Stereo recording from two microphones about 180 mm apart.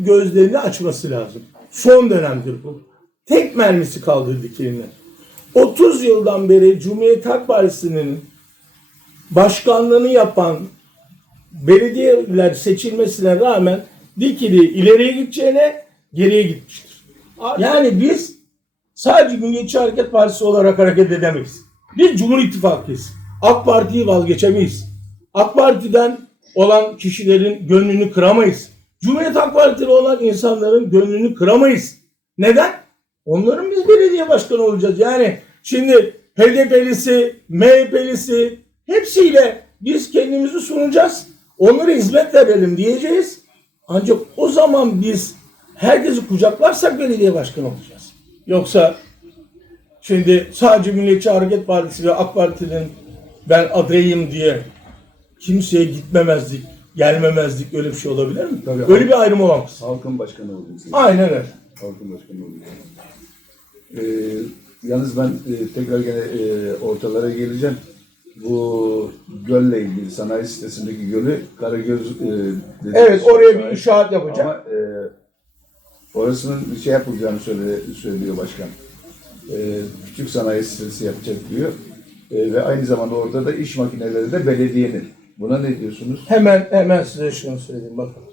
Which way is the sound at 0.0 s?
15° right (ahead or behind).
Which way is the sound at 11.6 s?
10° right (ahead or behind).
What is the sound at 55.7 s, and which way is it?
Speech, 10° right (ahead or behind).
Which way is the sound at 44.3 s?
15° right (ahead or behind).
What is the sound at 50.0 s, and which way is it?
Speech, 15° right (ahead or behind).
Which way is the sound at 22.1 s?
10° right (ahead or behind).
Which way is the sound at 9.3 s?
15° right (ahead or behind).